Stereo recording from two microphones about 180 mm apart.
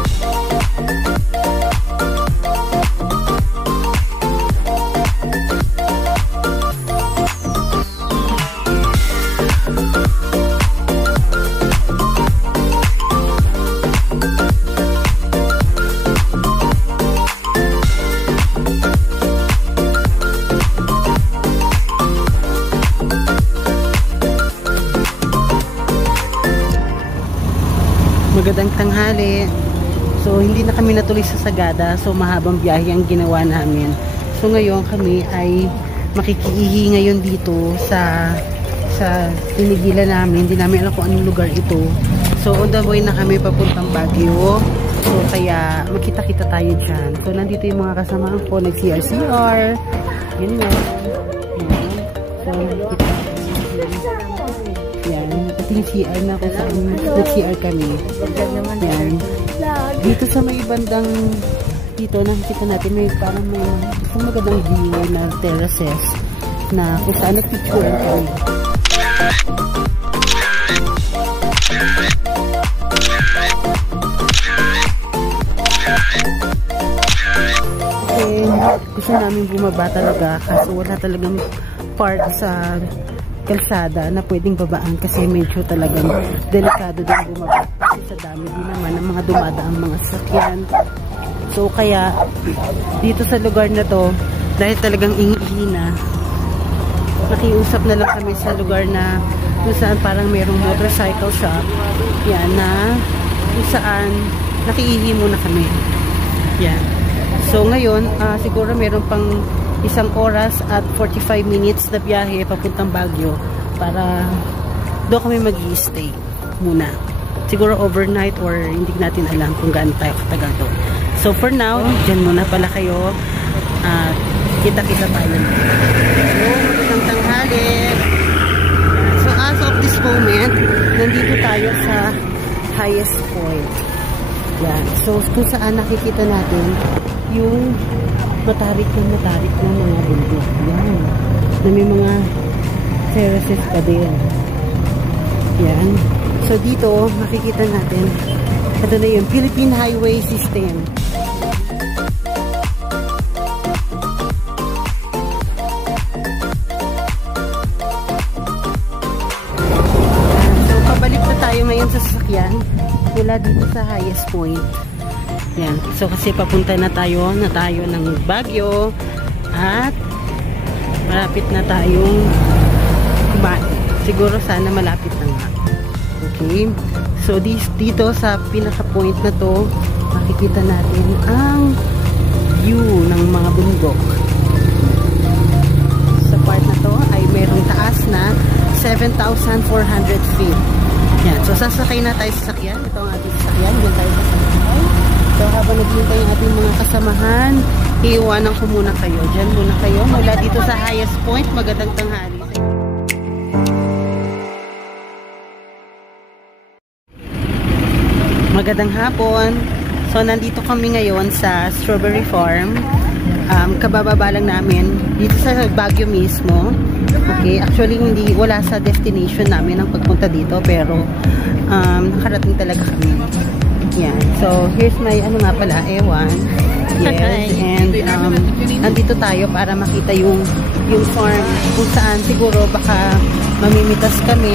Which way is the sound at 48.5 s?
15° right (ahead or behind).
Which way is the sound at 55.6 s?
Centre (ahead or behind).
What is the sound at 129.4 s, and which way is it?
Vehicle, 5° right (ahead or behind).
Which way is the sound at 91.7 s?
15° right (ahead or behind).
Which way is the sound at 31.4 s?
10° left (ahead or behind).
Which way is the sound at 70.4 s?
Centre (ahead or behind).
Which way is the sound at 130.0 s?
25° right (ahead or behind).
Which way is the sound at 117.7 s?
5° left (ahead or behind).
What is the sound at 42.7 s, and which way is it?
Speech, 5° left (ahead or behind).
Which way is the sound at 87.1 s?
10° left (ahead or behind).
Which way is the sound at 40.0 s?
5° left (ahead or behind).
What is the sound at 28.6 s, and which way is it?
Speech, 5° left (ahead or behind).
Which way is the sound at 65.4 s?
20° right (ahead or behind).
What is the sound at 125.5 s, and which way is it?
Vehicle, 55° right (ahead or behind).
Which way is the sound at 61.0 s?
Centre (ahead or behind).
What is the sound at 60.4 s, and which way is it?
Speech, 20° right (ahead or behind).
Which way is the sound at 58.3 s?
Centre (ahead or behind).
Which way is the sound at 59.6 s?
Centre (ahead or behind).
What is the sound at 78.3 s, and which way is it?
Music, 15° right (ahead or behind).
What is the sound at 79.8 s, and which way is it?
Speech, 15° right (ahead or behind).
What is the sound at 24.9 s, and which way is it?
Music, centre (ahead or behind).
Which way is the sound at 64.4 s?
Centre (ahead or behind).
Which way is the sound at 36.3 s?
5° left (ahead or behind).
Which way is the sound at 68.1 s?
Centre (ahead or behind).